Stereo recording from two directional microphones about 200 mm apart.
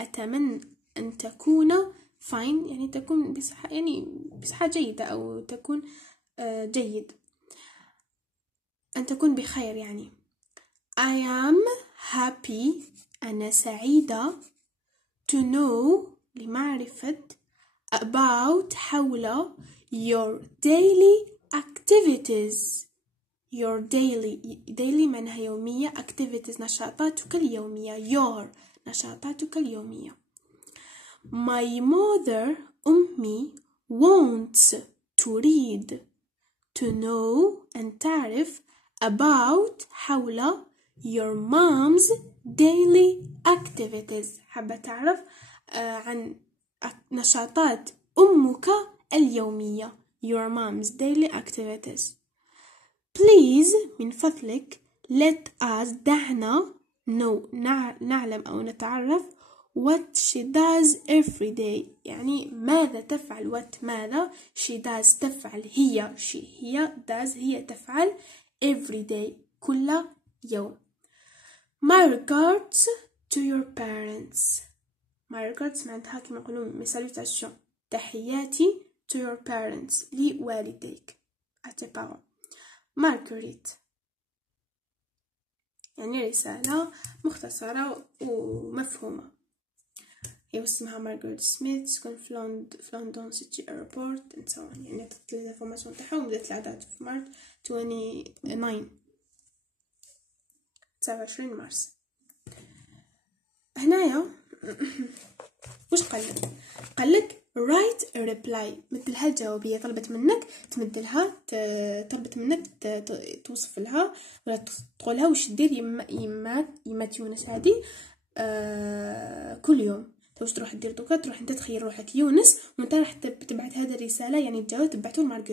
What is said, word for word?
أتمنى أن تكون fine يعني تكون بصحة يعني بصحة جيدة أو تكون جيد، أن تكون بخير يعني. I am happy أنا سعيدة to know لمعرفة about حول your daily activities. your daily daily معناها يومية، activities نشاطاتك اليومية، your نشاطاتك اليومية. my mother أمي wants تريد to know أن تعرف about حول your mom's daily activities. حابة تعرف عن نشاطات أمك اليومية your mom's daily activities. please من فضلك let us دعنا know نعلم أو نتعرف what she does every day يعني ماذا تفعل. what ماذا she does تفعل هي she هي does هي تفعل every day كل يوم. my regards to your parents. my regards معناتها كما نقولون salutation تحياتي to your parents لوالديك at tes parents. Marguerite يعني رسالة مختصرة ومفهومة. هي اسمها مارغريت سميث، تكون في لندن سيتي ايربورت and so on. يعني عطيت الانفورماسيون تاعها وبدات العادات في مارس تسعة وعشرين مارس. هنايا وش قالك؟ قالك write a reply مثل هالجوابية طلبت منك تمدلها طلبت منك توصف لها ولا تقولها وش دير يما يما يما يونس هذه آه كل يوم. واش تروح دير دوكا تروح انت تخير روحك يونس وانت راح تبعت هذه الرسالة يعني تجاوب تبعته لمارغريت.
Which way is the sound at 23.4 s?
30° right (ahead or behind).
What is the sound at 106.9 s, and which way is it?
Speech, 25° right (ahead or behind).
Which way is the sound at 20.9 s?
25° right (ahead or behind).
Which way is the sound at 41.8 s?
30° right (ahead or behind).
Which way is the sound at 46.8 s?
25° right (ahead or behind).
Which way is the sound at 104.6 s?
25° right (ahead or behind).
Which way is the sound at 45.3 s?
25° right (ahead or behind).